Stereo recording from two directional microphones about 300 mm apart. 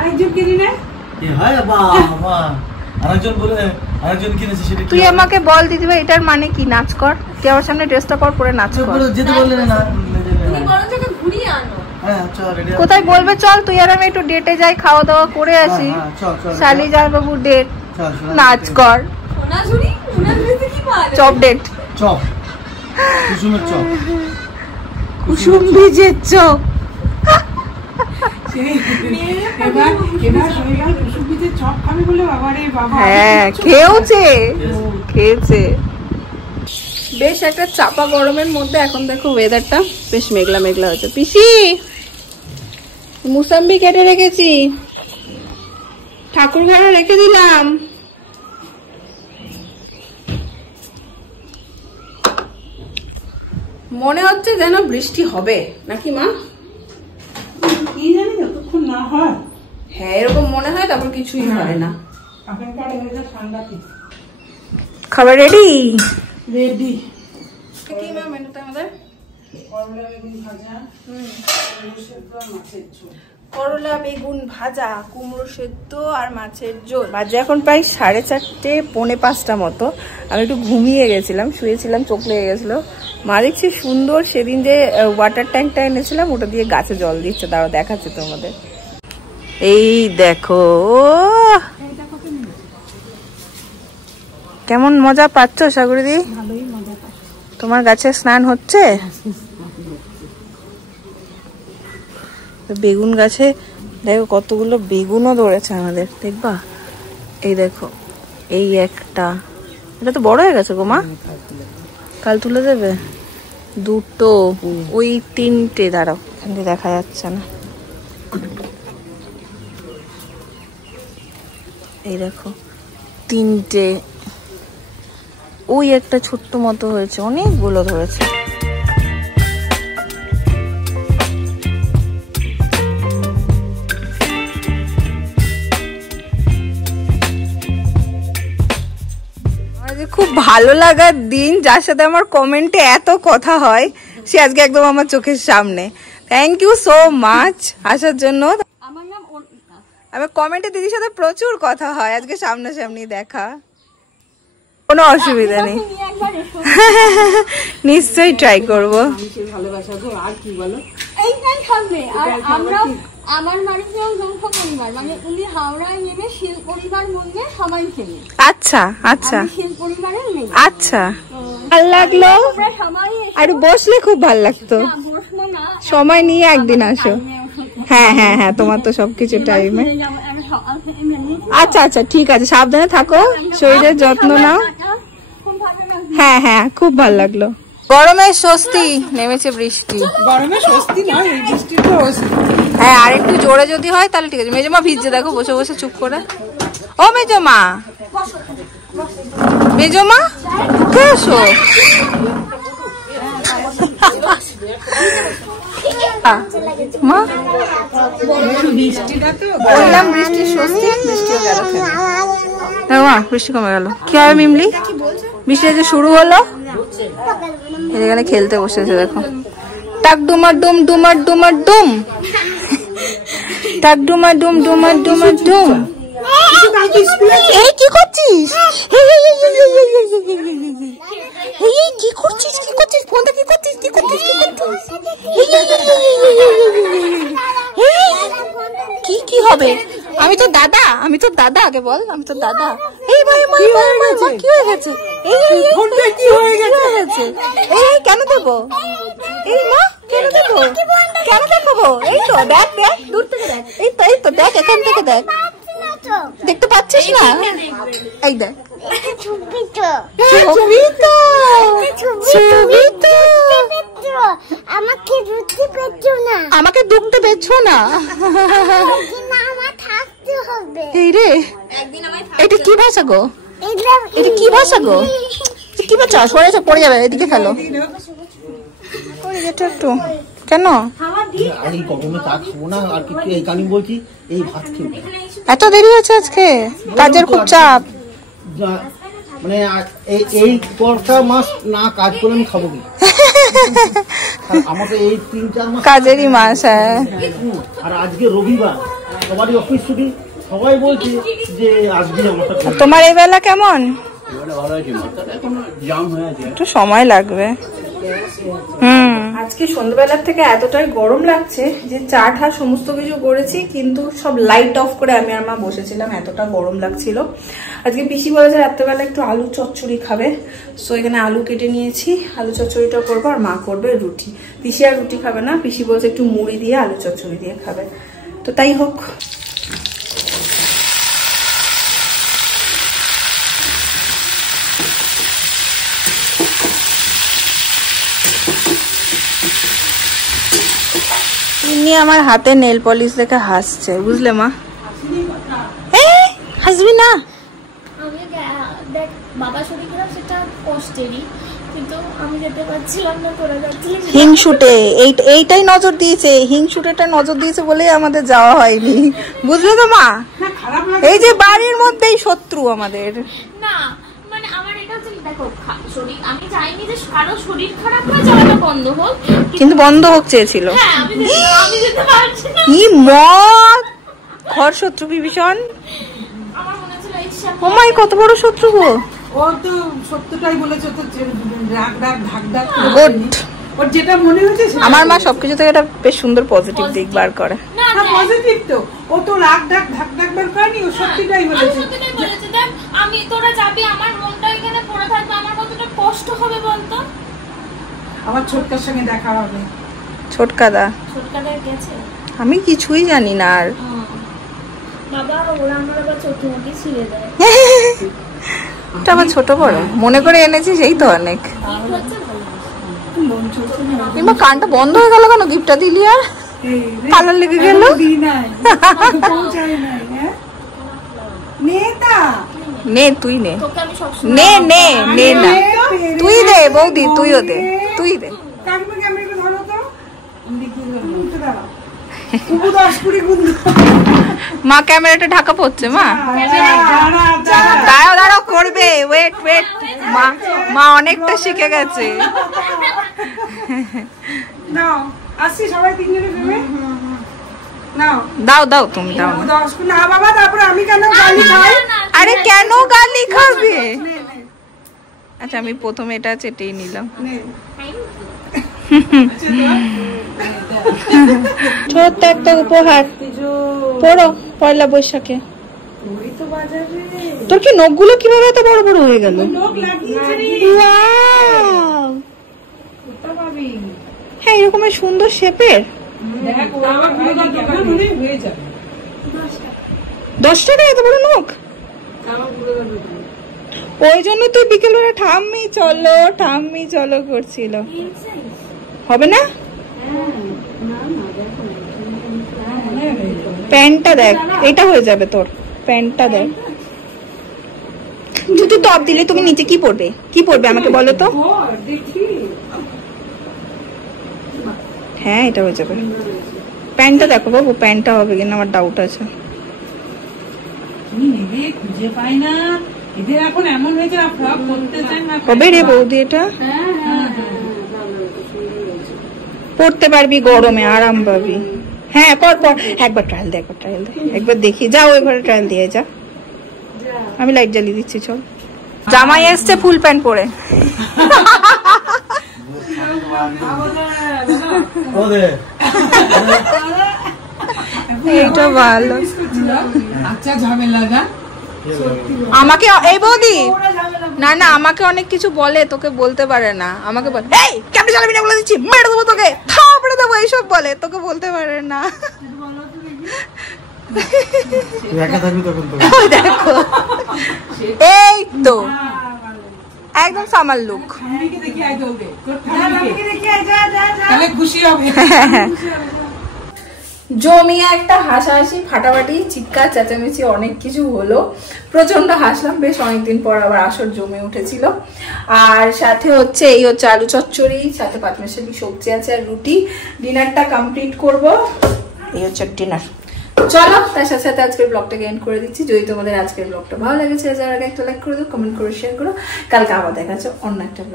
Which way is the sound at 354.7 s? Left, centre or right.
Centre.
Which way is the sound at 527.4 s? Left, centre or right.
Centre.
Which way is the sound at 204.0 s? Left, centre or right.
Centre.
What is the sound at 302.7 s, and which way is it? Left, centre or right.
A woman's voice, centre.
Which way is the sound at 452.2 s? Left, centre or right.
Centre.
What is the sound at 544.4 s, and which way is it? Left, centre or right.
A woman's voice, centre.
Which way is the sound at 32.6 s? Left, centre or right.
Centre.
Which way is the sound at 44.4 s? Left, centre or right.
Centre.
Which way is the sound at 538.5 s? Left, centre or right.
Centre.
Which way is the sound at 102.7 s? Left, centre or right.
Centre.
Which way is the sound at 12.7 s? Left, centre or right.
Centre.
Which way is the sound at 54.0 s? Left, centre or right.
Centre.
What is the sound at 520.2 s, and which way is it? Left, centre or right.
A woman's voice, centre.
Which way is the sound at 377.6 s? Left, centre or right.
Centre.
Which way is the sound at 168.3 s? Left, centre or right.
Centre.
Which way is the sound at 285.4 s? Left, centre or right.
Centre.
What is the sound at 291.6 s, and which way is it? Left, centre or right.
Speech, right.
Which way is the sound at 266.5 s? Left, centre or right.
Right.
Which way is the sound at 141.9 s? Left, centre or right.
Centre.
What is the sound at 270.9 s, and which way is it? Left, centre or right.
Speech, right.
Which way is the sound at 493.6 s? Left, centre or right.
Centre.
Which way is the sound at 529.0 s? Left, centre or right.
Centre.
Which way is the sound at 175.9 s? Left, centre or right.
Centre.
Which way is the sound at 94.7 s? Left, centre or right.
Centre.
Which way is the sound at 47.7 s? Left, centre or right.
Centre.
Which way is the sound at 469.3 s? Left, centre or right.
Centre.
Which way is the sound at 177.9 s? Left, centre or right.
Centre.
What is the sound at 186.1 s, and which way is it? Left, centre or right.
A woman's voice, centre.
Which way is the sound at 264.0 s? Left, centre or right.
Centre.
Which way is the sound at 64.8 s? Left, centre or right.
Centre.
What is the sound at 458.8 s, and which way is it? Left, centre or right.
A woman's voice, centre.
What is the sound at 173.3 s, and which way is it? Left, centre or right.
A woman's voice, centre.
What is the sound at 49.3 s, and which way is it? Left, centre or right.
Bird, centre.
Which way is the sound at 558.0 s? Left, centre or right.
Centre.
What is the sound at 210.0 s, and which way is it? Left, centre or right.
Speech, centre.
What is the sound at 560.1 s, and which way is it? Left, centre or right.
A woman's voice, centre.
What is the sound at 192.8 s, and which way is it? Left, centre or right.
Speech, centre.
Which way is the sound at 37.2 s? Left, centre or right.
Centre.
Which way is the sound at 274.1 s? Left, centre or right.
Centre.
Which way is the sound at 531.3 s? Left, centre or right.
Centre.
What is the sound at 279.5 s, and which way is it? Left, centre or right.
A woman's voice, centre.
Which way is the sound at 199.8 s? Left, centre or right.
Centre.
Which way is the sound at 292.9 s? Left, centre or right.
Centre.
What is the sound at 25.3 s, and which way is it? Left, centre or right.
Speech, centre.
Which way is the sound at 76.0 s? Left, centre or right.
Centre.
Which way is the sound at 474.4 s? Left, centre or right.
Centre.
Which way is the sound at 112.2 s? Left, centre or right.
Centre.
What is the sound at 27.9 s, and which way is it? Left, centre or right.
A woman's voice, centre.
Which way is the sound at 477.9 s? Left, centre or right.
Centre.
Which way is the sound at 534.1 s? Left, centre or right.
Centre.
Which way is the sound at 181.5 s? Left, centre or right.
Centre.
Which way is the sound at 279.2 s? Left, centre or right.
Centre.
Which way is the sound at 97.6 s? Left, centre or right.
Centre.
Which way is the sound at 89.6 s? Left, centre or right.
Centre.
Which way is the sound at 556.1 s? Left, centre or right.
Centre.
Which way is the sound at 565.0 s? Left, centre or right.
Centre.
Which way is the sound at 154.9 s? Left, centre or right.
Centre.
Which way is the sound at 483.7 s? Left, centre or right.
Centre.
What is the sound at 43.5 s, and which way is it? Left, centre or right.
A woman's voice, centre.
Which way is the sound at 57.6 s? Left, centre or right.
Centre.